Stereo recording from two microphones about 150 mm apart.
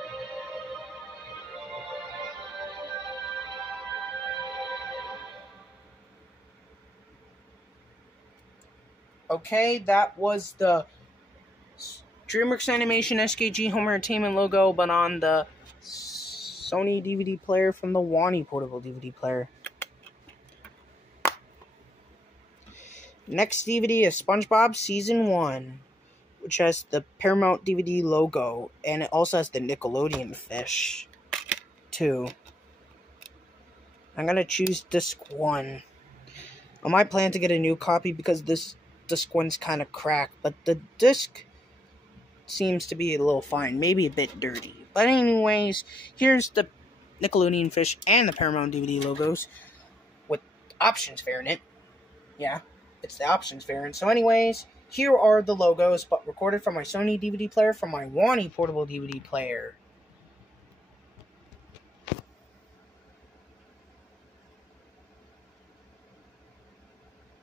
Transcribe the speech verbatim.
Okay, that was the DreamWorks Animation S K G Home Entertainment logo, but on the Sony D V D player from the Wani portable D V D player. Next D V D is SpongeBob Season one, which has the Paramount D V D logo, and it also has the Nickelodeon fish, too. I'm gonna choose disc one. I might plan to get a new copy because this disc one's kind of cracked, but the disc seems to be a little fine, maybe a bit dirty. But anyways, here's the Nickelodeon fish and the Paramount D V D logos with options fair in it. Yeah, it's the options fair. And so anyways, here are the logos, but recorded from my Sony D V D player from my Wani portable D V D player.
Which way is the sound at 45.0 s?
5° left (ahead or behind).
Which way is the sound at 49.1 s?
20° left (ahead or behind).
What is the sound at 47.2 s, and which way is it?
Speech, 40° left (ahead or behind).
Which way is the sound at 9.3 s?
15° left (ahead or behind).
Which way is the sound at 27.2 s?
10° left (ahead or behind).